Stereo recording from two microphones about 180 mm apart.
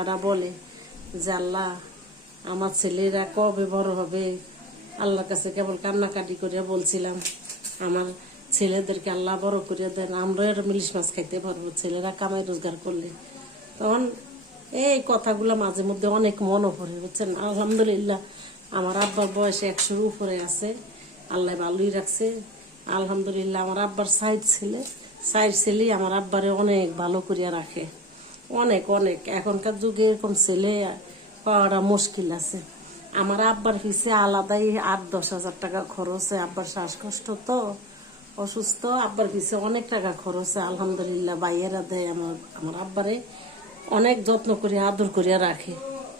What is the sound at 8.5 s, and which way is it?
A woman's voice, 35° right (ahead or behind).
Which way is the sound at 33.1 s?
40° right (ahead or behind).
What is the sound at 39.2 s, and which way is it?
A woman's voice, 35° right (ahead or behind).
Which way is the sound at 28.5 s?
40° right (ahead or behind).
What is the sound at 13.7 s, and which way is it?
A woman's voice, 40° right (ahead or behind).